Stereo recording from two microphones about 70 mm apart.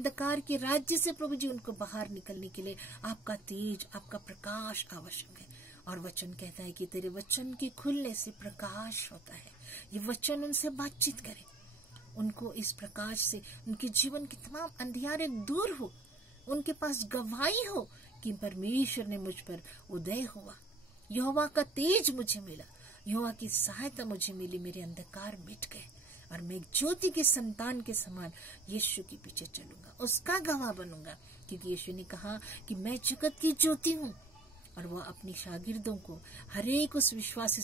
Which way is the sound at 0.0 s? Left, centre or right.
Left.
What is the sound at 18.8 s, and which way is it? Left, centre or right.
A woman's voice, left.